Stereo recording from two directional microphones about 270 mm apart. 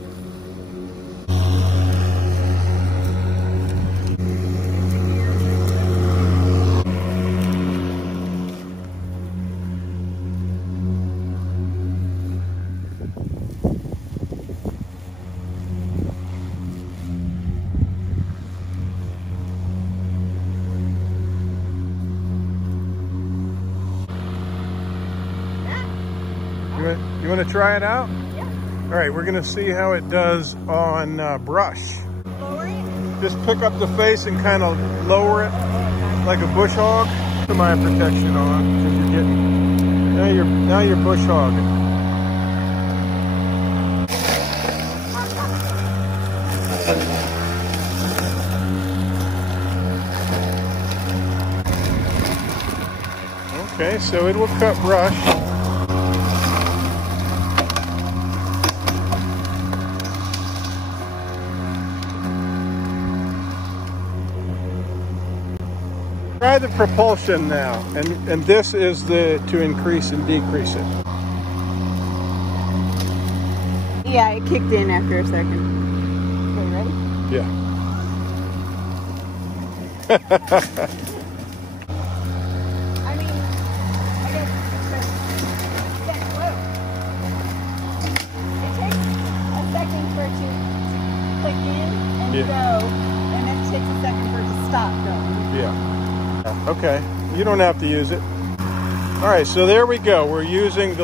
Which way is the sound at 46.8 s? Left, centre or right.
Right.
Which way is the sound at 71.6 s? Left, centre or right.
Right.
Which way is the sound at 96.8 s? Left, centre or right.
Centre.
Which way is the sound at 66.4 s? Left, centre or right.
Centre.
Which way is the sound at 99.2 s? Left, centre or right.
Centre.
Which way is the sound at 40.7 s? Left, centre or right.
Centre.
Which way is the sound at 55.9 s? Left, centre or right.
Centre.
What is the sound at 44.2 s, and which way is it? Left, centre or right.
Vehicle, right.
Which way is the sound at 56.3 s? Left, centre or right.
Right.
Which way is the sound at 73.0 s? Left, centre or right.
Right.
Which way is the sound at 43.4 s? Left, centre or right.
Right.